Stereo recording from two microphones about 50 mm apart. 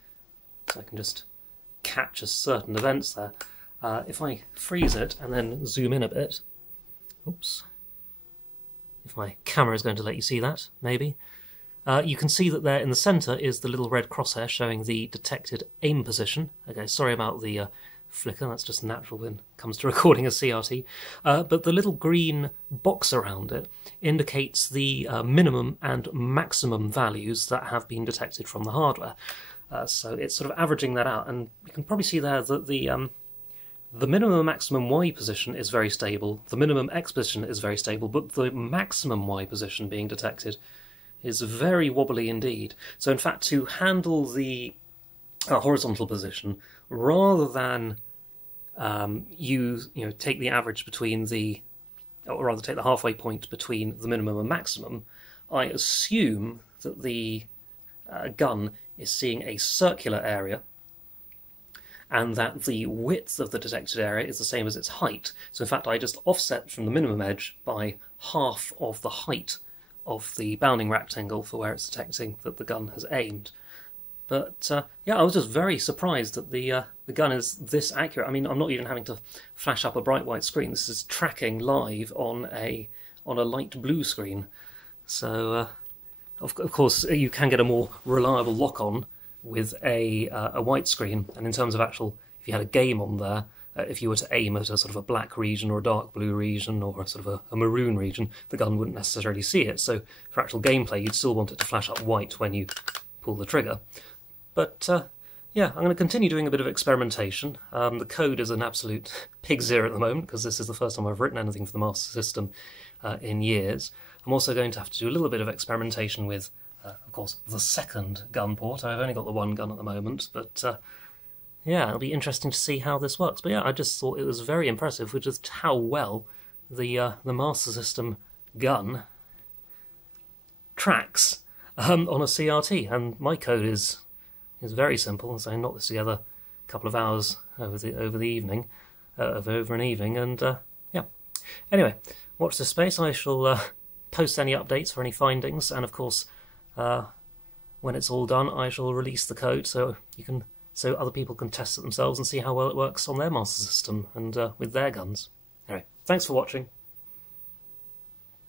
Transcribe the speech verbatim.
So I can just capture certain events there. Uh, if I freeze it and then zoom in a bit, oops, if my camera is going to let you see that, maybe, uh, you can see that there in the centre is the little red crosshair showing the detected aim position. Okay, sorry about the uh, flicker, that's just natural when it comes to recording a C R T. Uh, but the little green box around it indicates the uh, minimum and maximum values that have been detected from the hardware. Uh, so it's sort of averaging that out, and you can probably see there that the um, the minimum and maximum Y position is very stable, the minimum X position is very stable, but the maximum Y position being detected is very wobbly indeed. So in fact, to handle the uh, horizontal position, rather than um, use, you know, take the average between the, or rather take the halfway point between the minimum and maximum, I assume that the uh, gun is seeing a circular area, and that the width of the detected area is the same as its height. So in fact I just offset from the minimum edge by half of the height of the bounding rectangle for where it's detecting that the gun has aimed. But uh, yeah, I was just very surprised that the, uh, the gun is this accurate. I mean, I'm not even having to flash up a bright white screen. This is tracking live on a, on a light blue screen. So uh, Of, of course, you can get a more reliable lock-on with a, uh, a white screen, and in terms of actual, if you had a game on there, uh, if you were to aim at a sort of a black region or a dark blue region or a sort of a, a maroon region, the gun wouldn't necessarily see it. So for actual gameplay, you'd still want it to flash up white when you pull the trigger. But uh, yeah, I'm going to continue doing a bit of experimentation. Um, the code is an absolute pig's ear at the moment, because this is the first time I've written anything for the Master System uh, in years. I'm also going to have to do a little bit of experimentation with, uh, of course, the second gun port. I've only got the one gun at the moment, but uh, yeah, it'll be interesting to see how this works. But yeah, I just thought it was very impressive with just how well the uh, the Master System gun tracks um, on a C R T. And my code is is very simple, so I knocked this together a couple of hours over the over the evening, uh, over an evening, and uh, yeah. Anyway, watch this space. I shall Uh, post any updates for any findings, and of course uh, when it's all done I shall release the code so you can so other people can test it themselves and see how well it works on their Master System and uh, with their guns. Anyway, thanks for watching.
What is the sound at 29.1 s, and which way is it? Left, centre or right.
Speech, left.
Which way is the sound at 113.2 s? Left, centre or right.
Centre.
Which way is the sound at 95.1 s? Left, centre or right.
Centre.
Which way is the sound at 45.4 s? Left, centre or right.
Left.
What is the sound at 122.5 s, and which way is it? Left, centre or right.
Speech, centre.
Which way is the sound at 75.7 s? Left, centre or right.
Left.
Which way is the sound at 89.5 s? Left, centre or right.
Left.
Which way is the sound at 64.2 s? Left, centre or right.
Left.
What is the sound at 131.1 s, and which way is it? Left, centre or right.
Speech, left.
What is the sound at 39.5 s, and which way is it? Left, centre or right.
Speech, left.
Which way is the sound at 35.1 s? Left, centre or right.
Left.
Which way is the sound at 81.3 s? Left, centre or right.
Left.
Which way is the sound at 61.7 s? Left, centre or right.
Centre.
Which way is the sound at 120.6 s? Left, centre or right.
Centre.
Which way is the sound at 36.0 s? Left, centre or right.
Centre.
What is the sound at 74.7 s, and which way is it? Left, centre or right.
Speech, centre.